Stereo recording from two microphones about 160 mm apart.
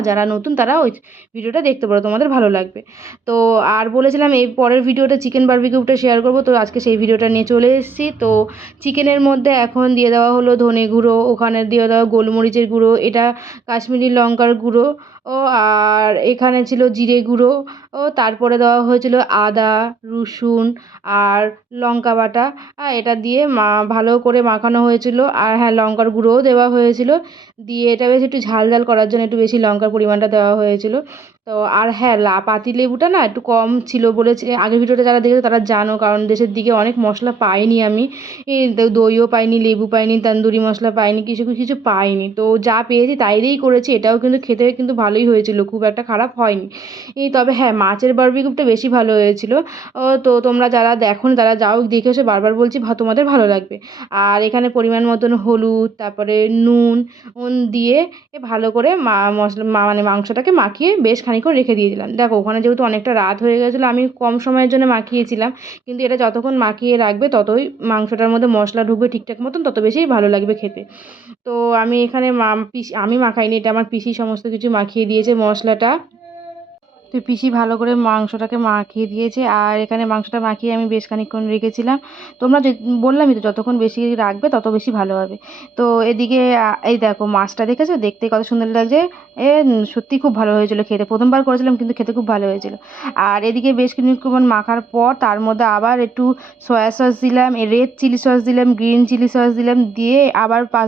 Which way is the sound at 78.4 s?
10° right (ahead or behind).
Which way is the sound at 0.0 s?
20° right (ahead or behind).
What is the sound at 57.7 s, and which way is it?
A woman's voice, 20° right (ahead or behind).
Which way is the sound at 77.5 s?
5° right (ahead or behind).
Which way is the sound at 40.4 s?
20° right (ahead or behind).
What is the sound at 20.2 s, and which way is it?
Speech, 20° right (ahead or behind).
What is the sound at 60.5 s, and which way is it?
A woman's voice, 25° right (ahead or behind).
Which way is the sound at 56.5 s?
10° right (ahead or behind).